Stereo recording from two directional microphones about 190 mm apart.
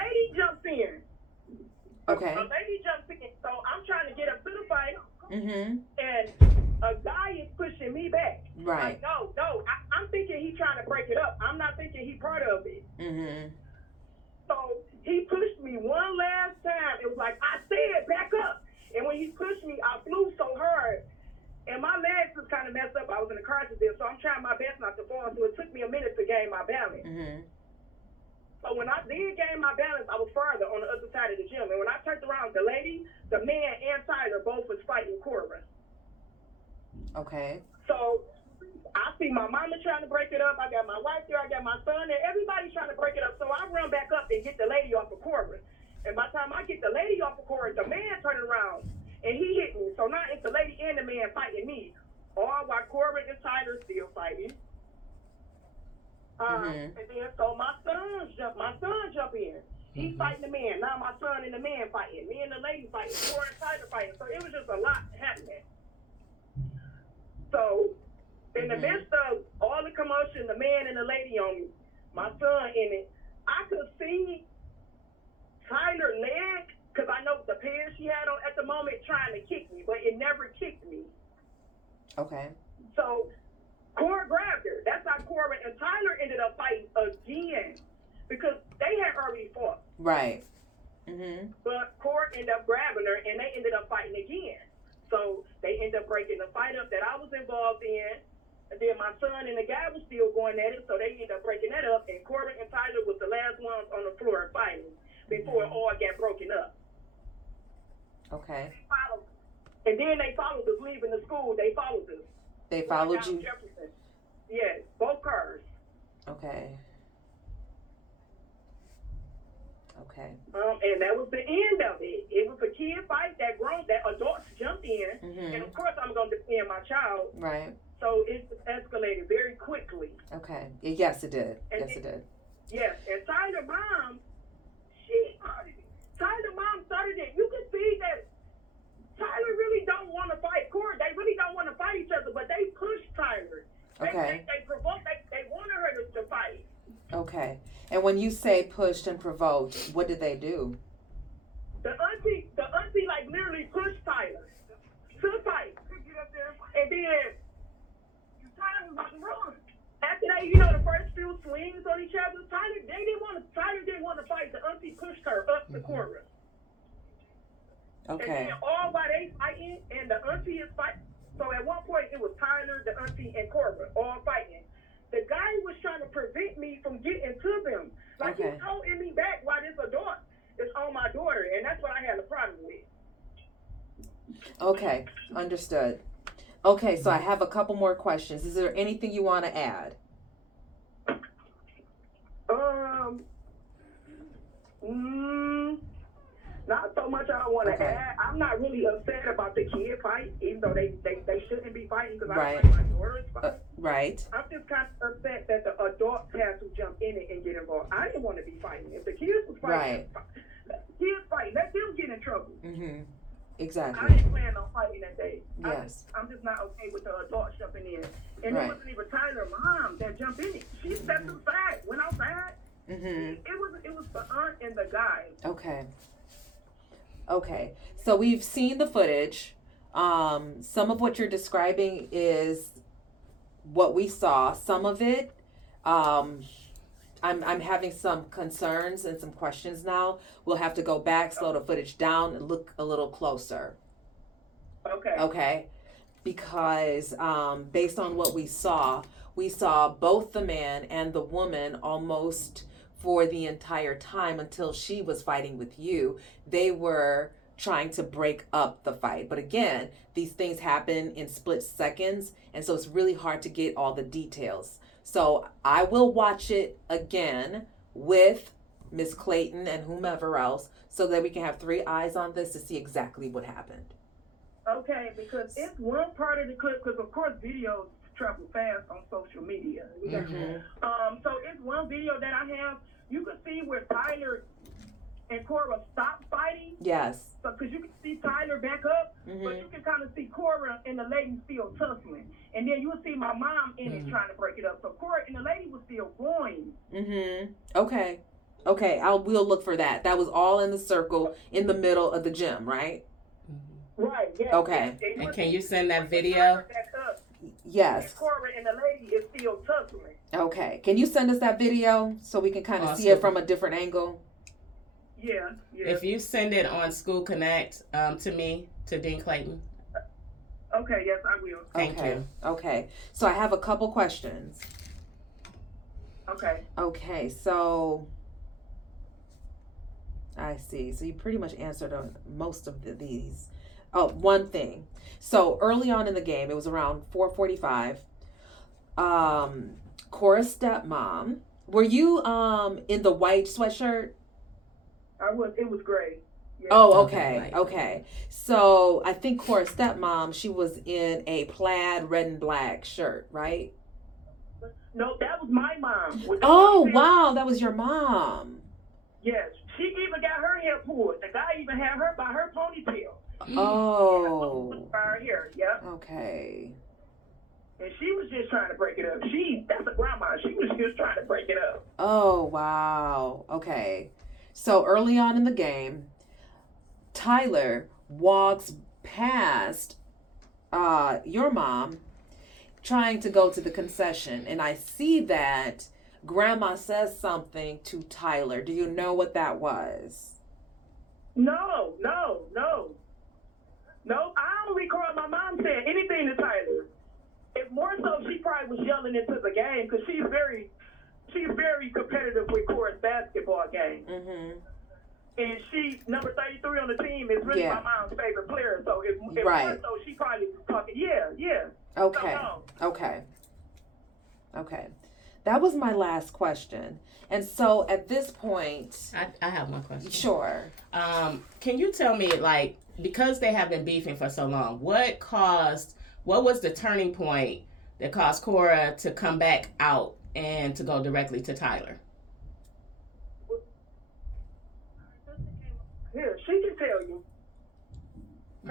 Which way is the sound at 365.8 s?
5° left (ahead or behind).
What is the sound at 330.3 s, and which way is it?
A woman's voice, centre (ahead or behind).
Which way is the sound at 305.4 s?
55° left (ahead or behind).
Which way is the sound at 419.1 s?
55° left (ahead or behind).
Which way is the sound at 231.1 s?
5° left (ahead or behind).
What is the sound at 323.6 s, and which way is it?
A woman's voice, centre (ahead or behind).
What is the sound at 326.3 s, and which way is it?
A woman's voice, centre (ahead or behind).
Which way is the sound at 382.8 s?
5° left (ahead or behind).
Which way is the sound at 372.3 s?
5° left (ahead or behind).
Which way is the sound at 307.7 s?
5° left (ahead or behind).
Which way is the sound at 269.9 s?
5° left (ahead or behind).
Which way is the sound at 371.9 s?
5° left (ahead or behind).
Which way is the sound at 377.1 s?
5° left (ahead or behind).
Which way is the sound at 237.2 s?
5° left (ahead or behind).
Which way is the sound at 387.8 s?
5° left (ahead or behind).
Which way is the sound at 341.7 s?
Centre (ahead or behind).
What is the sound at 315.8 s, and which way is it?
Speech, 50° left (ahead or behind).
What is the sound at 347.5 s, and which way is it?
Speech, 5° left (ahead or behind).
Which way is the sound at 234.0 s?
5° left (ahead or behind).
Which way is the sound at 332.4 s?
Centre (ahead or behind).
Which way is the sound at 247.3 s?
5° left (ahead or behind).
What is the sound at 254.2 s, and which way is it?
Speech, 5° left (ahead or behind).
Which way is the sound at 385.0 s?
5° left (ahead or behind).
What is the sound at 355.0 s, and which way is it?
Speech, 20° right (ahead or behind).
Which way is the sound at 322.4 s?
5° left (ahead or behind).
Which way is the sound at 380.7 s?
5° left (ahead or behind).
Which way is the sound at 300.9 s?
5° left (ahead or behind).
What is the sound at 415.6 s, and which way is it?
Speech, 5° left (ahead or behind).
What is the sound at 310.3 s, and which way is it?
Speech, 5° left (ahead or behind).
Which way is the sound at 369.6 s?
20° right (ahead or behind).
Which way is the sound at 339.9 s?
5° left (ahead or behind).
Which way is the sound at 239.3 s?
5° left (ahead or behind).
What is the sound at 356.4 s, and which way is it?
Speech, 5° left (ahead or behind).